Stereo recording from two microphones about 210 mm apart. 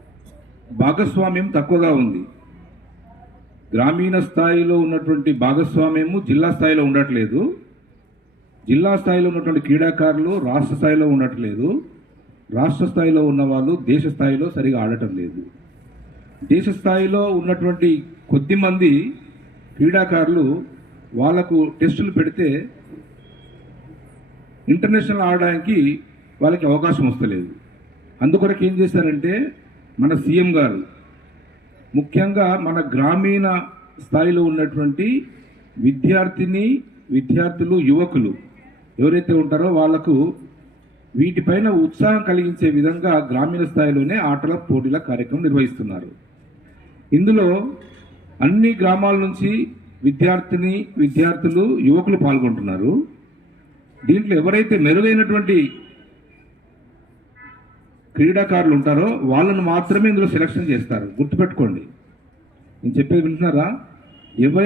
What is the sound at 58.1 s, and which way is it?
A man's voice, 40° right (ahead or behind).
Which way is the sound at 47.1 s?
45° right (ahead or behind).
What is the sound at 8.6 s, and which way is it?
A man's voice, 40° right (ahead or behind).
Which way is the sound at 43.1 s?
45° right (ahead or behind).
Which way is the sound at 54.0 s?
45° right (ahead or behind).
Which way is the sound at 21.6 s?
40° right (ahead or behind).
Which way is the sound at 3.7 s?
40° right (ahead or behind).